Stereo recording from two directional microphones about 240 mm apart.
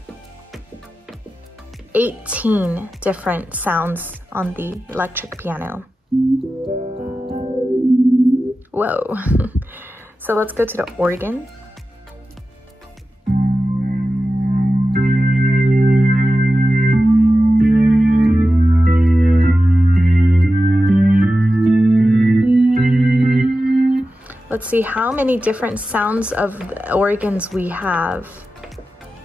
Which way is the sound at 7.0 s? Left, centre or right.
Right.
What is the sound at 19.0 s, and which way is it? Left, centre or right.
Music, centre.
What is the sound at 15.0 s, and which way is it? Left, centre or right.
Music, right.